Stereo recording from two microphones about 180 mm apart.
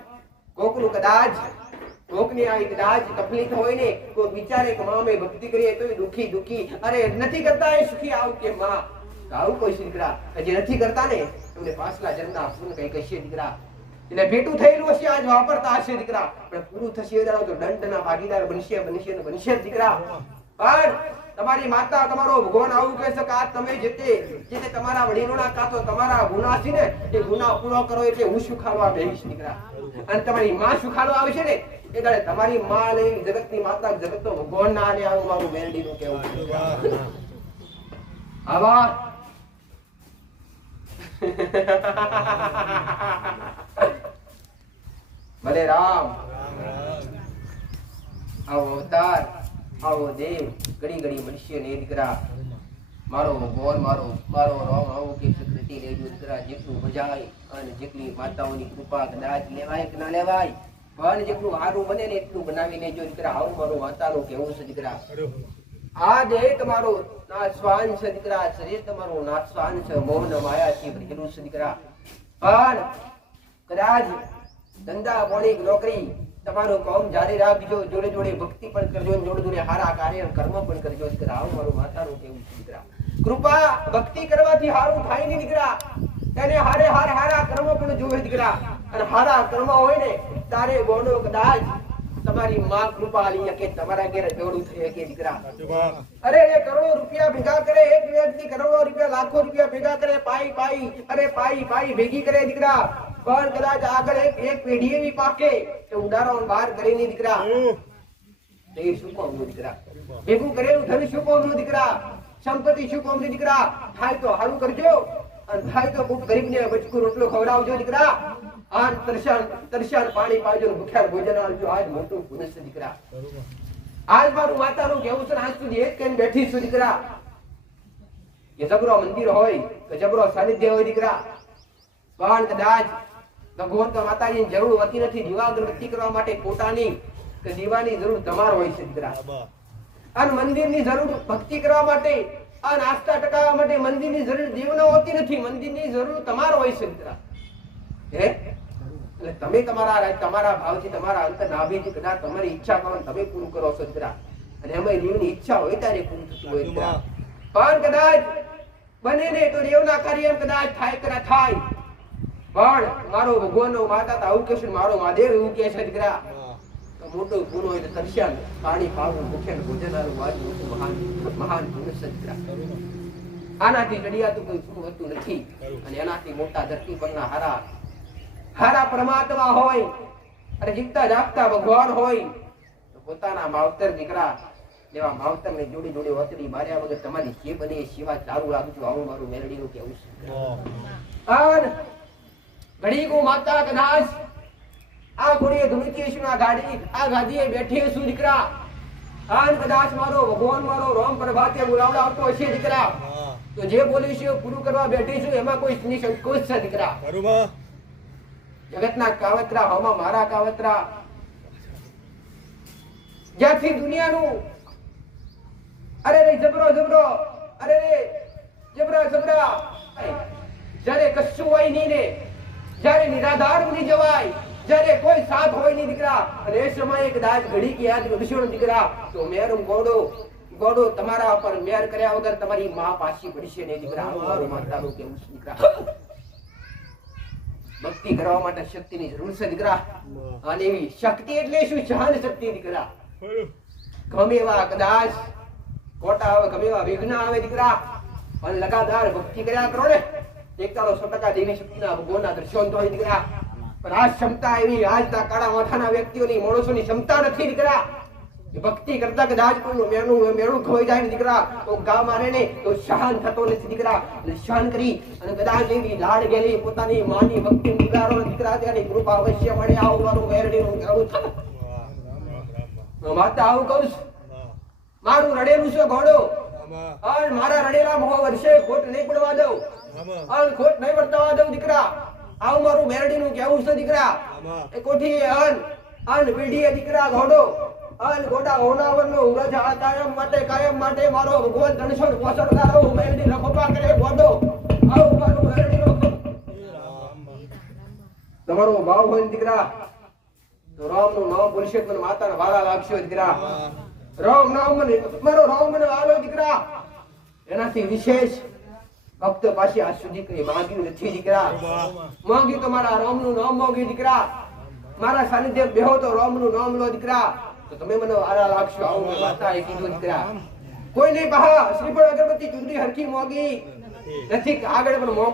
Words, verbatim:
કોકનું કદાચ કોકની આ કદાચ તકલીફ હોય ને તો વિચારે કે માં મે ભક્તિ કરીએ તો દુખી દુખી અરે નથી કરતા એ સુખી આવ કે માં આવું કોઈ દીકરા જે નથી કરતા ને એમને પાછલા જન્મના પૂર્ણ કઈ કહેશે દીકરા એટલે ભેટું થયેલું હશે આજ વાપરતા હશે દીકરા પણ પૂરું થશે તો દંડના ભાગીદાર બનશે બનશે ને બનશે દીકરા પણ તમારી માતા તમારો ભગવાન આવું કહે છે કે આ તમે જેતે જેતે તમારા વડીલોના કાતો તમારા ગુનાહ છે ને એ ગુનાહ પૂરો કરો એટલે હું સુખાડવા બેહીશ દીકરા અને તમારી માં સુખાડવા આવે છે ને એટલે તમારી માં લે જગતની માતા જગતનો ભગવાન ના લે આવું મારું મેલડીનું કહેવું આવા ભલે રામ આવો અવતાર આવો દેવ ઘડી ઘડી મનુષ્ય ને દીકરા મારો ભગવાન મારો મારો રામ આવો કે સકૃતિ લેજો દીકરા જેટલું મજાય અને જેટલી માતાઓની કૃપા કદાચ લેવાય કે ના લેવાય પણ જેટલું સારું બને ને એટલું બનાવી લેજો દીકરા આવું મારો માતાનું કેવું છે દીકરા આ દેહ તમારો નાશવાન છે દીકરા શરીર તમારું નાશવાન છે મોહ ને માયાથી ભરેલું છે દીકરા પણ કદાચ ધંધા પોણી નોકરી તમારું કામ જારી રાખજો જોડે જોડે ભક્તિ પણ કરજો જોડે જોડે સારા કાર્ય કર્મ પણ કરજો દીકરા આવું મારું માતાનું કેવું છે દીકરા કૃપા ભક્તિ કરવાથી સારું થાય નહીં દીકરા એને હારે હારે હારા કર્મ પણ જોવે દીકરા અને હારા કર્મ હોય ને તારે ગોણો કદાચ તમારી માં કૃપા આલી કે તમારા ઘરે જોડું થઈ કે દીકરા અરે એ કરોડો રૂપિયા ભેગા કરે એક વ્યક્તિ કરોડો રૂપિયા લાખો રૂપિયા ભેગા કરે પાઈ પાઈ અરે પાઈ પાઈ ભેગી કરે દીકરા પણ કદાચ આગળ એક એક પેઢી એવી પાકે કે ઉડારો બહાર કરીને દીકરા એ શું કોમ દીકરા ભેગું કરેલું ધન શું કોમ દીકરા સંપત્તિ શું કોમ દીકરા થાય તો હારું કરજો અને થાય તો ખૂબ ગરીબને બચકું રોટલો ખવડાવજો દીકરા આન તરસાન તરસાન પાણી પાજો ભૂખ્યા ભોજન આપજો આજ મોટું પુણ્ય છે દીકરા આજ મારું માતાનું કેવું છે આજ સુધી એક કઈને બેઠી છું દીકરા કે જબરો મંદિર હોય કે જબરો સાનિધ્ય હોય દીકરા પણ કદાચ ભગવાન તો માતાજીની જરૂર હોતી નથી દીવા અગરબત્તી કરવા માટે પોતાની કે દીવાની જરૂર તમાર હોય છે દીકરા અને મંદિરની જરૂર ભક્તિ કરવા માટે અને આસ્થા ટકાવવા માટે મંદિરની જરૂર દીવનો હોતી નથી મંદિરની જરૂર તમાર હોય છે દીકરા હે એટલે તમે તમારા તમારા ભાવથી તમારા અંતર નાભીથી કદાચ તમારી ઈચ્છા કરો તમે પૂરું કરો છો દીકરા અને એમાં દેવની ઈચ્છા હોય ત્યારે પૂરું થતું હોય દીકરા પણ કદાચ બને ને તો દેવના કાર્ય કદાચ થાય કે ના થાય પણ મારો ભગવાનનો માતા તો આવું કહેશે મારો મહાદેવ એવું કહે છે દીકરા મોટું પૂરું હોય તો તરસ્યા પાણી પાવું મુખ્ય ભોજન આલું વાત મોટું મહાન મહાન પુરુષ છે દીકરા આનાથી નડિયાતું કોઈ પૂરું હોતું નથી અને એનાથી મોટા ધરતી પરના હારા હારા પરમાત્મા હોય અને જીવતા જાગતા ભગવાન હોય તો પોતાના માવતર દીકરા જેવા માવતર ને જોડી જોડી વતડી માર્યા વગર તમારી જે બને સેવા ચાલુ રાખજો. આવું મારું મેલડીનું કેવું છે. અને ઘડી કો માતા કદાચ આ ઘોડીએ ધુમકેશના ગાડી આ ગાદીએ બેઠી છું દીકરા, આન કદાચ મારો ભગવાન મારો રામ પ્રભાતે બોલાવડા આવતો હશે દીકરા, તો જે બોલી છે પૂરું કરવા બેઠી છું એમાં કોઈ નિસંકોચ છે દીકરા. બરોબર. જગતના કાવતરા હવામાં મારા કાવતરા જ્યાંથી દુનિયાનું અરે રે જબરો જબરો અરે રે જબરા જબરા જ્યારે કશું હોય નહીં ને, જ્યારે નિરાધાર બની જવાય, જ્યારે કોઈ સાથ હોય નહીં દીકરા, અને એ સમયે કદાચ ઘડી કે યાદ કરશો દીકરા તો મેરમ ગોડો ગોડો તમારા પર મેર કર્યા વગર તમારી માં પાછી પડશે ને દીકરા. મારું માતાનું કેવું છે દીકરા. ભક્તિ કરવા માટે શક્તિની જરૂર છે દીકરા. અને એવી શક્તિ એટલે શું? સહન શક્તિ દીકરા. ગમે એવા કદાચ ખોટા આવે, ગમે એવા વિઘ્ન આવે દીકરા, અને લગાતાર ભક્તિ કર્યા કરો ને એક તારો સો ટકા દેવી શક્તિના ભગવાનના દર્શન તો હોય દીકરા. પણ આ ક્ષમતા એવી આજના કાળા માથાના વ્યક્તિઓની માણસોની ક્ષમતા નથી દીકરા. ભક્તિ કરતા કદાચ કોઈનું મેળું મેળું ખોઈ જાય ને દીકરા તો ગા મારે ને તો સહન થતો નથી દીકરા. સહન કરી અને કદાચ એવી લાડ ગયેલી પોતાની માની ભક્તિ ગુજારો દીકરા, ત્યાંની કૃપા અવશ્ય મળે. આવું મારું મેરડીનું કહેવું છે. માતા આવું કહું છું, મારું રડેલું છે ઘોડો, અને મારા રડેલા મોહ વર્ષે ખોટ નહીં પડવા દઉં, અને ખોટ નહીં વર્તાવા દઉં દીકરા. આવું મારું મેરડીનું કહેવું છે દીકરા. એ કોઠી અન અન પેઢીએ દીકરા ઘોડો અન ગોડા હોનાવરનો ઉરજ આ કાયમ માટે કાયમ માટે મારો ભગવાન ત્રણસો પોસડનારો મેરડી લખોપા કરે ઘોડો. આવું મારું મેરડીનું તમારો ભાવ હોય દીકરા તો રામનું નામ બોલશે પણ માતાના વાલા લાગશે દીકરા. રામ નામ મને મારો રામ મને વાલો દીકરા. એનાથી વિશેષ ભક્ત પાસે આજ સુધી કઈ માંગ્યું નથી દીકરા. માંગ્યું તો મારા રામનું નામ માંગ્યું દીકરા. મારા સાનિધ્ય બેહો તો રામનું નામ લો દીકરા, તો તમે મને વાલા લાગશો. આવું મેં માતાએ કીધું દીકરા. કોઈ નહીં પહા શ્રીફળ અગરબત્તી ચૂંદડી હરખી મોગી નથી આગળ પણ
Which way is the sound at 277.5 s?
10° left (ahead or behind).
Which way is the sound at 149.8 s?
Centre (ahead or behind).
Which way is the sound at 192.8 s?
Centre (ahead or behind).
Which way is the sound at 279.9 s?
50° right (ahead or behind).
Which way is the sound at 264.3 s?
10° left (ahead or behind).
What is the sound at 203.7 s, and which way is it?
A man's voice, centre (ahead or behind).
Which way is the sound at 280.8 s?
5° left (ahead or behind).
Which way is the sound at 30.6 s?
5° left (ahead or behind).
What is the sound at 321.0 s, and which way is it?
A man's voice, centre (ahead or behind).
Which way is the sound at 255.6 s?
Centre (ahead or behind).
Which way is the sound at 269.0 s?
10° left (ahead or behind).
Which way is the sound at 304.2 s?
5° left (ahead or behind).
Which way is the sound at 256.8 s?
5° left (ahead or behind).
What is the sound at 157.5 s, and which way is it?
A woman's voice, 5° left (ahead or behind).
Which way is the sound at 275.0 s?
Centre (ahead or behind).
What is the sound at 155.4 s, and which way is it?
A woman's voice, centre (ahead or behind).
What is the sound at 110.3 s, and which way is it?
A man's voice, 10° left (ahead or behind).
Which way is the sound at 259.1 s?
Centre (ahead or behind).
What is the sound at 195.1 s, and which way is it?
A man's voice, 10° left (ahead or behind).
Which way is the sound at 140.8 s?
Centre (ahead or behind).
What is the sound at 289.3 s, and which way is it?
Speech, 10° left (ahead or behind).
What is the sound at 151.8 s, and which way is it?
A woman's voice, centre (ahead or behind).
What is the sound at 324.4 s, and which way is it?
A man's voice, 5° left (ahead or behind).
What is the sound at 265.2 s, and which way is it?
A man's voice, centre (ahead or behind).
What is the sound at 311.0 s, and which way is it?
A man's voice, 5° left (ahead or behind).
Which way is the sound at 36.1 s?
50° right (ahead or behind).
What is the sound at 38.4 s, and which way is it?
A man's voice, 5° left (ahead or behind).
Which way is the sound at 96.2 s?
10° left (ahead or behind).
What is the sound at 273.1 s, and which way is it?
A woman's voice, 10° left (ahead or behind).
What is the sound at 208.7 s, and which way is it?
A man's voice, centre (ahead or behind).